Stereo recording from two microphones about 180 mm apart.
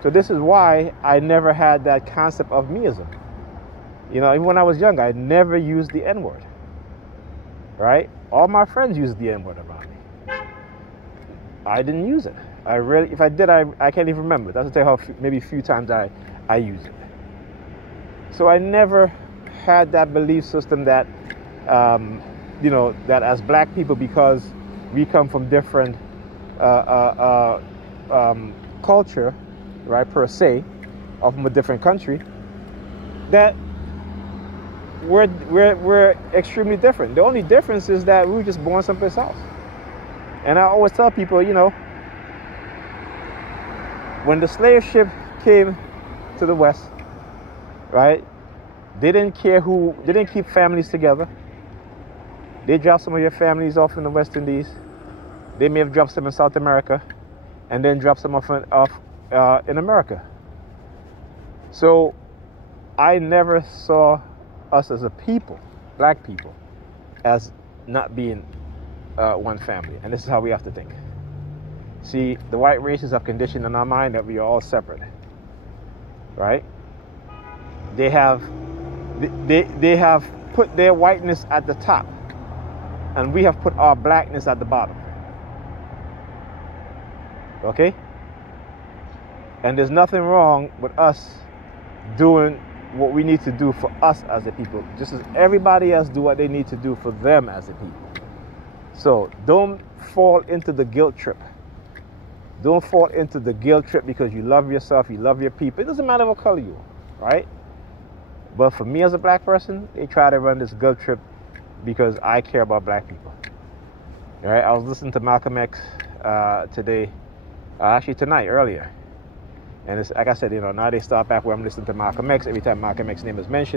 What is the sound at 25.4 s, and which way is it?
Speech, 45° right (ahead or behind).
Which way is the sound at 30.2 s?
20° right (ahead or behind).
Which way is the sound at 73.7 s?
40° right (ahead or behind).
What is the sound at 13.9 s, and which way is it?
Speech, 30° right (ahead or behind).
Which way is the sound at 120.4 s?
50° right (ahead or behind).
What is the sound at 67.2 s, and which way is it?
Speech, 55° right (ahead or behind).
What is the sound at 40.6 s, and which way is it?
Speech, 55° right (ahead or behind).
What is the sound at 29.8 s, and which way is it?
Speech, 40° right (ahead or behind).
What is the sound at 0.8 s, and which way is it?
Speech, 30° right (ahead or behind).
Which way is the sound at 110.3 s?
45° right (ahead or behind).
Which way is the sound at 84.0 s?
55° right (ahead or behind).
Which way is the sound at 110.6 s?
25° right (ahead or behind).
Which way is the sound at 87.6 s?
30° right (ahead or behind).